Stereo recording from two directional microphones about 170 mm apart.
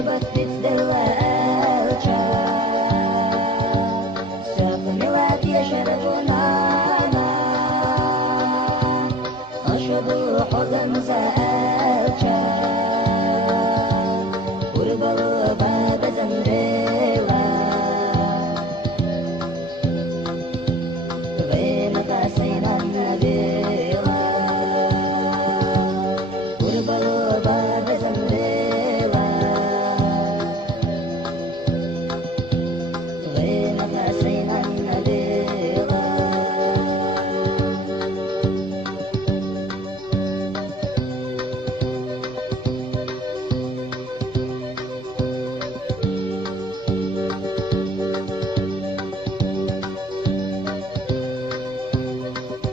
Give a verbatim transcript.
but it's the wild child. سقملات يشربنا أشبه حضن زالشا قربوا باب زنديلا بين قاسين النبيلا قربوا باب زنديلا بين قاسين النبيلا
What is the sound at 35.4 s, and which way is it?
Music, 30° right (ahead or behind).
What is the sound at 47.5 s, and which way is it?
Music, 25° right (ahead or behind).